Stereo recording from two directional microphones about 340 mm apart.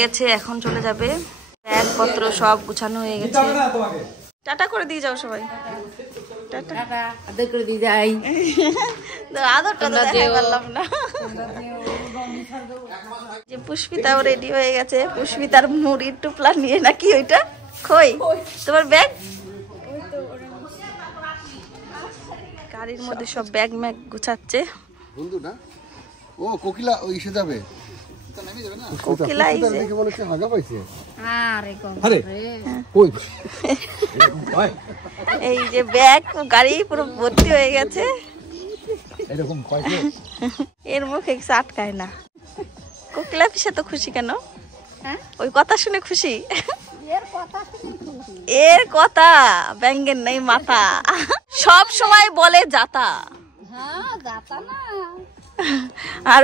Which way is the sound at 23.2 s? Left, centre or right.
Centre.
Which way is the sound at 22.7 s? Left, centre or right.
Centre.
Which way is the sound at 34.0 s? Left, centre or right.
Right.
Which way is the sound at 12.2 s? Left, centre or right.
Centre.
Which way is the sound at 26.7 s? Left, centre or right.
Centre.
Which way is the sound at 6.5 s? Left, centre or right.
Centre.